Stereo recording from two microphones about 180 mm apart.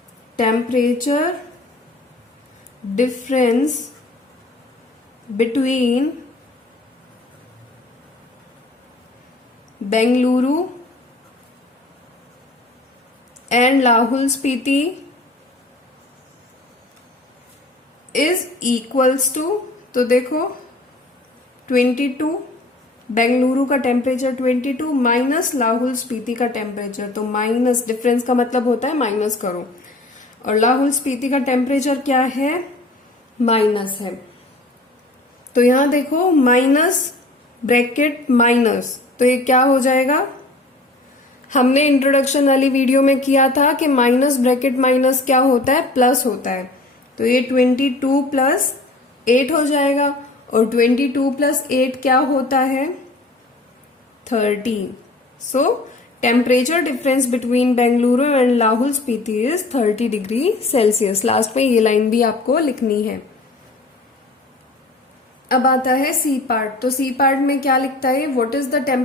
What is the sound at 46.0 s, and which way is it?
A woman's voice, 45° left (ahead or behind).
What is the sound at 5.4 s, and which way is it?
A woman's voice, 40° left (ahead or behind).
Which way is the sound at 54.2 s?
40° left (ahead or behind).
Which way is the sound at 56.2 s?
45° left (ahead or behind).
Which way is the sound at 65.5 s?
55° left (ahead or behind).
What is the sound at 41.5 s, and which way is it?
A woman's voice, 40° left (ahead or behind).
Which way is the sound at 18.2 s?
45° left (ahead or behind).